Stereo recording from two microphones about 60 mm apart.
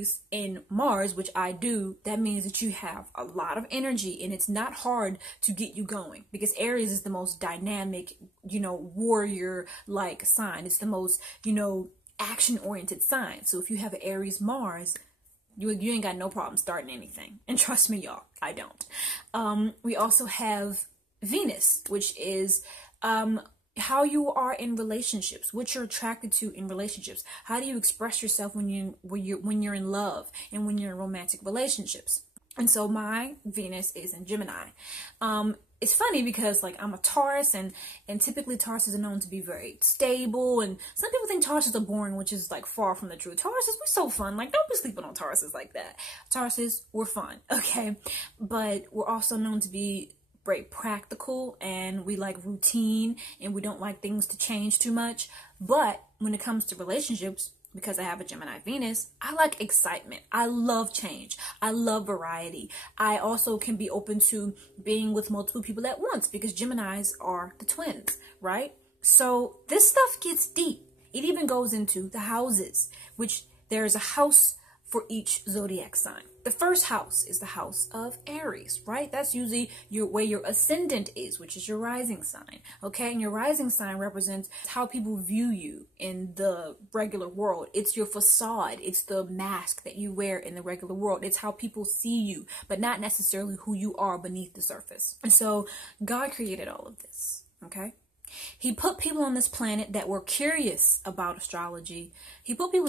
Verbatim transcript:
in Mars, which I do, that means that you have a lot of energy and it's not hard to get you going, because Aries is the most dynamic, you know, warrior like sign. It's the most, you know, action oriented sign. So if you have an Aries Mars, you, you ain't got no problem starting anything. And trust me, y'all, I don't. Um, we also have Venus, which is um, how you are in relationships, what you're attracted to in relationships. How do you express yourself when you when you when you're in love and when you're in romantic relationships? And so my Venus is in Gemini. Um, it's funny because like I'm a Taurus, and and typically Tauruses are known to be very stable, and some people think Tauruses are boring, which is like far from the truth. Tauruses, we're so fun. Like, don't be sleeping on Tauruses like that. Tauruses, we're fun, okay? But we're also known to be very practical, and we like routine, and we don't like things to change too much. But when it comes to relationships, because I have a Gemini Venus, I like excitement. I love change. I love variety. I also can be open to being with multiple people at once, because Geminis are the twins, right? So this stuff gets deep. It even goes into the houses, which there's a house for each zodiac sign. The first house is the house of Aries, right? That's usually your where your ascendant is, which is your rising sign, okay? And your rising sign represents how people view you in the regular world. It's your facade. It's the mask that you wear in the regular world. It's how people see you, but not necessarily who you are beneath the surface. And so God created all of this, okay? He put people on this planet that were curious about astrology. He put people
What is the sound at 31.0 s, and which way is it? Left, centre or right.
Speech, centre.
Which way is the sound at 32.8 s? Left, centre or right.
Centre.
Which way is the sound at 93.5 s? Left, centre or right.
Centre.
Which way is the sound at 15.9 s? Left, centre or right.
Centre.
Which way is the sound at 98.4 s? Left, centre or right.
Centre.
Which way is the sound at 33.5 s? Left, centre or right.
Right.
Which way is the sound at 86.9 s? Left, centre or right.
Centre.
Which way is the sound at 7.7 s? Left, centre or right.
Right.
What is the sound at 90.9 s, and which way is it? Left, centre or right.
Speech, right.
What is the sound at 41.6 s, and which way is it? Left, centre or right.
A woman's voice, centre.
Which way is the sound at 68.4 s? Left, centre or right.
Right.